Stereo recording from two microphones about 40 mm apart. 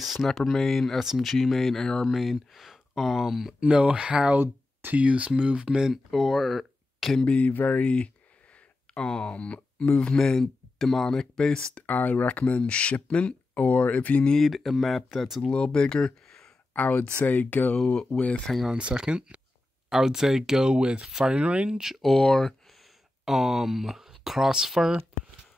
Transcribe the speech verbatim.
sniper main, S M G main, A R main, um, know how to use movement, or can be very um, movement demonic based, I recommend Shipment. Or if you need a map that's a little bigger, I would say go with, hang on a second, I would say go with Firing Range or um, Crossfire.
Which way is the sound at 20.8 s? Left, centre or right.
Right.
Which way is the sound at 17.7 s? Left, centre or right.
Left.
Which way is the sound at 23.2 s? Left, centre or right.
Centre.